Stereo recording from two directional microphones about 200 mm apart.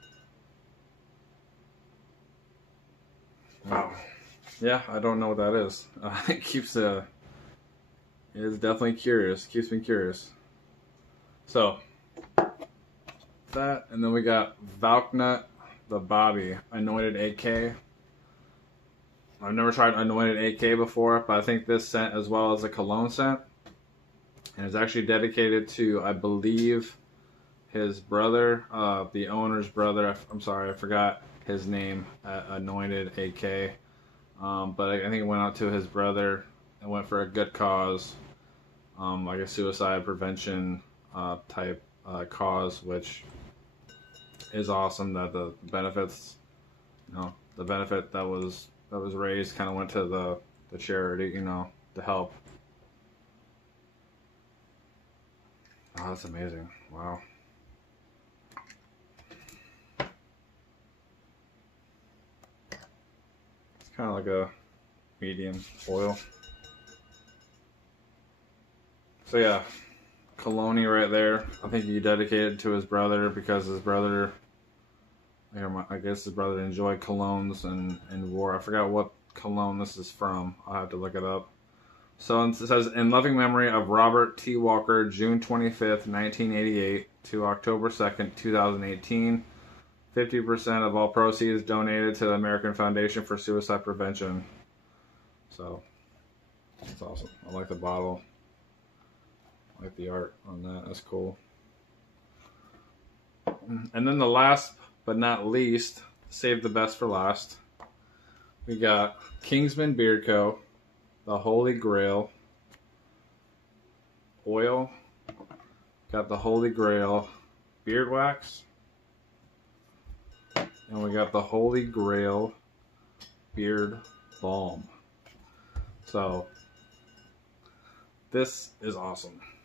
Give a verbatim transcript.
Wow. Yeah, I don't know what that is. Uh, it keeps uh, it is definitely curious. Keeps me curious. So that, and then we got Valknut the Bobby Anointed A K. I've never tried Anointed A K before, but I think this scent as well as a cologne scent, and it's actually dedicated to, I believe, his brother, uh, the owner's brother. I'm sorry, I forgot his name at Anointed A K, um, but I think it went out to his brother and went for a good cause, um, like a suicide prevention uh, type uh, cause, which is awesome. That the benefits, you know, the benefit that was that was raised kind of went to the the charity, you know, to help. Oh, that's amazing! Wow. Kind of like a medium oil. So yeah, cologne right there. I think he dedicated it to his brother because his brother, I guess his brother enjoyed colognes and, and wore. I forgot what cologne this is from. I'll have to look it up. So it says, in loving memory of Robert T. Walker, June twenty-fifth, nineteen eighty-eight to October second, two thousand eighteen. fifty percent of all proceeds donated to the American Foundation for Suicide Prevention. So, that's awesome. I like the bottle. I like the art on that. That's cool. And then the last but not least, save the best for last, we got Kingsman Beard Co., the Holy Grail oil. Got the Holy Grail beard wax. And we got the Holy Grail Beard Balm. So, this is awesome.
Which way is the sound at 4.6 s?
15° left (ahead or behind).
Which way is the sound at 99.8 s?
25° left (ahead or behind).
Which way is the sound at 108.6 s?
20° left (ahead or behind).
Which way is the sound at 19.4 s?
15° left (ahead or behind).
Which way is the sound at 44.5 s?
15° left (ahead or behind).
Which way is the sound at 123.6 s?
15° left (ahead or behind).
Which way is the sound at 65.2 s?
10° left (ahead or behind).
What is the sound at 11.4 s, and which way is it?
Speech, 10° left (ahead or behind).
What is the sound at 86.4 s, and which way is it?
Speech, 15° left (ahead or behind).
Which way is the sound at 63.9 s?
10° left (ahead or behind).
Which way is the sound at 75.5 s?
15° left (ahead or behind).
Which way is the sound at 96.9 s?
25° left (ahead or behind).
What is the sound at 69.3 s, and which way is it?
Speech, 15° left (ahead or behind).